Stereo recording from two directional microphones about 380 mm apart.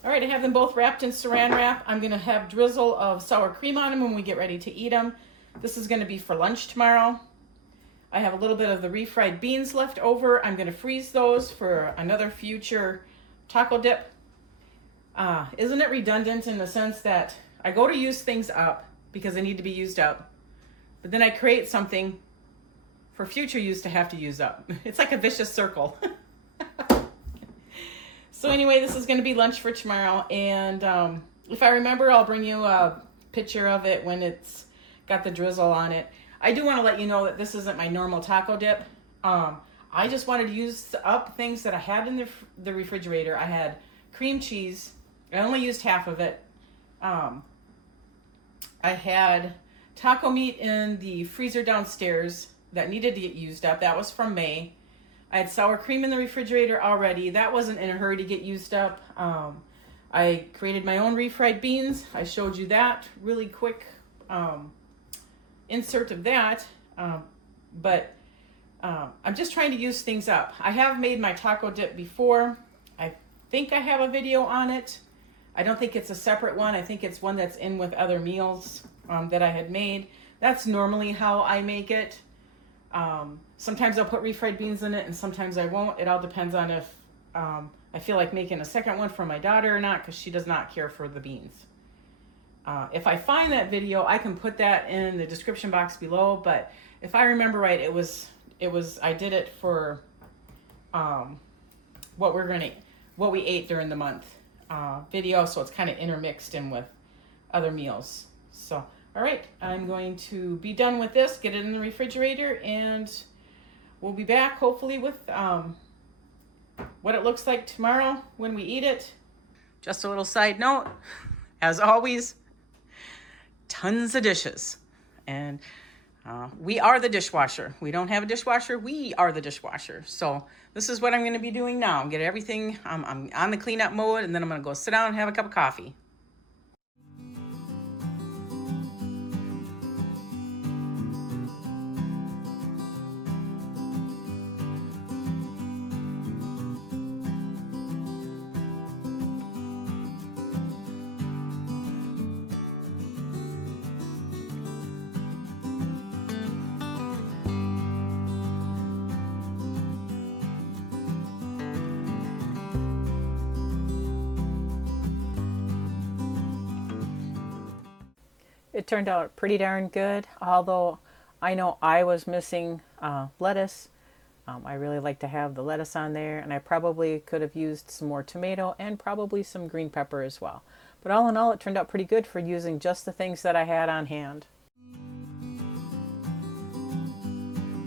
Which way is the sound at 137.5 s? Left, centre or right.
Centre.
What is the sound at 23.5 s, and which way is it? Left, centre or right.
Speech, centre.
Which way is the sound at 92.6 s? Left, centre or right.
Centre.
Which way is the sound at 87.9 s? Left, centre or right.
Centre.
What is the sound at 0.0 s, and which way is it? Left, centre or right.
Speech, centre.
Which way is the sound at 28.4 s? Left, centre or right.
Centre.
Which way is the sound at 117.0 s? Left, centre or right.
Centre.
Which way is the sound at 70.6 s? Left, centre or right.
Centre.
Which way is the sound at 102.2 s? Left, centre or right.
Centre.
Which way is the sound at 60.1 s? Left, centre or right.
Centre.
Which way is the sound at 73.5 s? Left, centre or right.
Centre.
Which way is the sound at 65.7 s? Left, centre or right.
Centre.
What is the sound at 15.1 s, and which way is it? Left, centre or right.
Speech, centre.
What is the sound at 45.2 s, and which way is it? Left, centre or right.
Speech, centre.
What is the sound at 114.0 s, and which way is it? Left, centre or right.
Speech, centre.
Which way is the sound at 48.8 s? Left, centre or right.
Centre.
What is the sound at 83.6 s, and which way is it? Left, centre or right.
Speech, centre.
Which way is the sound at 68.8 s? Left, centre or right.
Centre.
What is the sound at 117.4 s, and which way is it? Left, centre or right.
Speech, centre.